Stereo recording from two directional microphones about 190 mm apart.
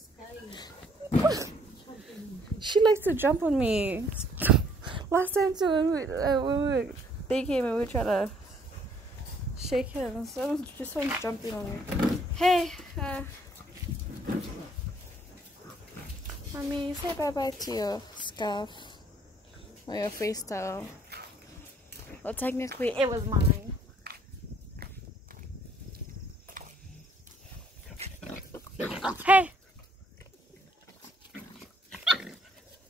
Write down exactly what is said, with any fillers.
She likes to jump on me. Last time too, when we, uh, when we they came and we tried to shake hands, so just one jumping on me. Hey, uh, mommy, say bye bye to your scarf or your face towel. Well, technically, it was mine. Hey.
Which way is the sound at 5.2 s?
10° right (ahead or behind).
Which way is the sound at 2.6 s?
25° right (ahead or behind).